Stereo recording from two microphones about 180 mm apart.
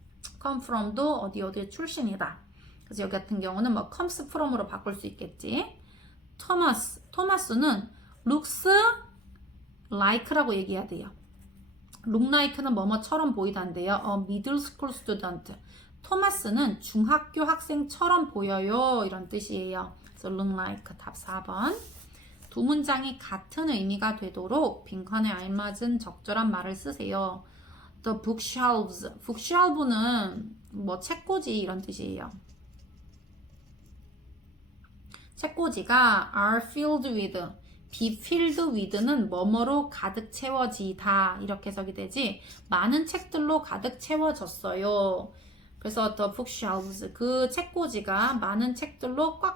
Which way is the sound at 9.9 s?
25° right (ahead or behind).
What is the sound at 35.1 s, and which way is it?
Speech, 25° right (ahead or behind).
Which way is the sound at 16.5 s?
25° right (ahead or behind).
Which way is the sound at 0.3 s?
25° right (ahead or behind).